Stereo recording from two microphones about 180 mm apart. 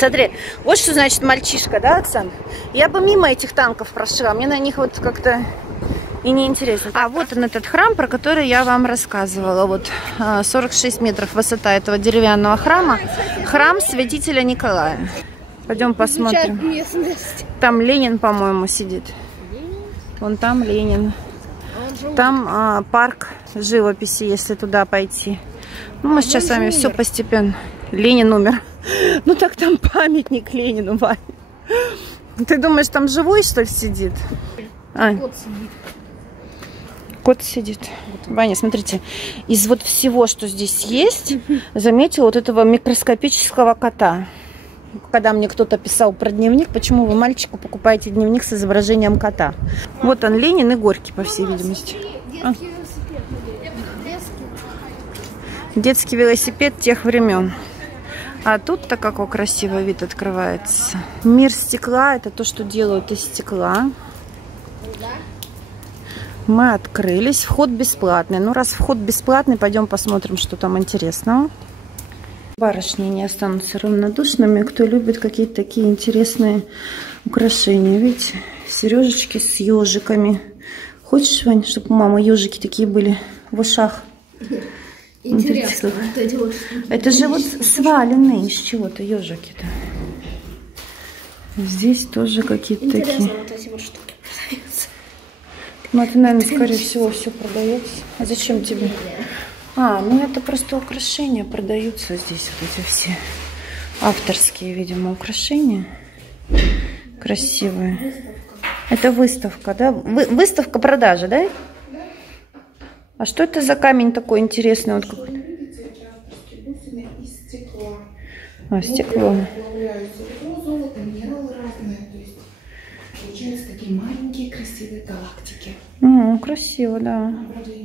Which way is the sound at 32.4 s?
15° right (ahead or behind).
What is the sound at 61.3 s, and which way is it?
Speech, 15° right (ahead or behind).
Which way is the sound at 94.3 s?
75° right (ahead or behind).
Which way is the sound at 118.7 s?
10° right (ahead or behind).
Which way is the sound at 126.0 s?
10° right (ahead or behind).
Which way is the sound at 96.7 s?
30° right (ahead or behind).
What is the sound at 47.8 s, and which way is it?
Speech, 10° right (ahead or behind).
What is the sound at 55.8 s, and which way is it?
Speech, 15° right (ahead or behind).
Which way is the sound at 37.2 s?
Centre (ahead or behind).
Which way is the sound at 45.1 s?
20° right (ahead or behind).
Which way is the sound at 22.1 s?
20° right (ahead or behind).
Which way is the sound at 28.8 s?
35° right (ahead or behind).